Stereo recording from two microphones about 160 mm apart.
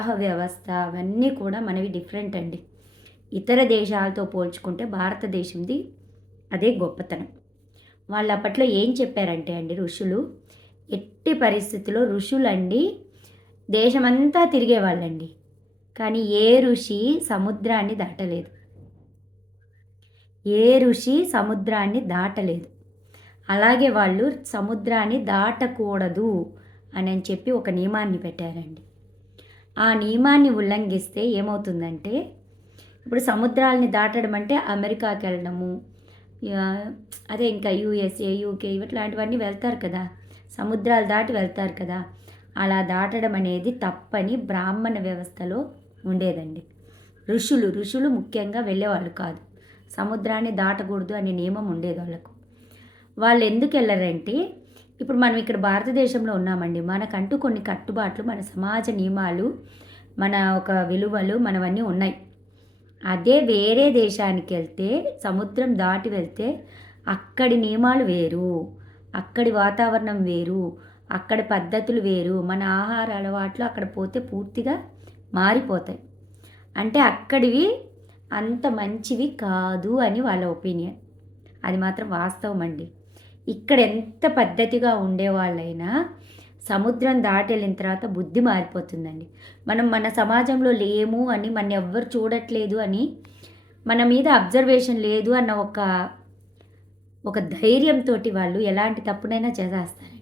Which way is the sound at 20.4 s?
20° right (ahead or behind).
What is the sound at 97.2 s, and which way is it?
A woman's voice, 20° right (ahead or behind).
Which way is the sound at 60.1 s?
25° right (ahead or behind).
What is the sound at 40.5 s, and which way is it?
A woman's voice, 20° right (ahead or behind).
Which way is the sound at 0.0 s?
20° right (ahead or behind).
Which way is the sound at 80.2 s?
25° right (ahead or behind).